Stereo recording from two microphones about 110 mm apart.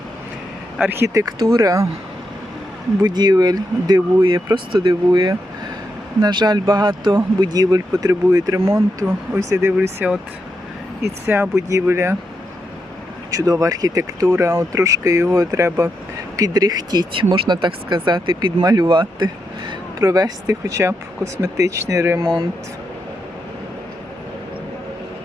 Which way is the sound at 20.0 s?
35° right (ahead or behind).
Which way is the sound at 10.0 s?
15° right (ahead or behind).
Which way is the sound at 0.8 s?
20° right (ahead or behind).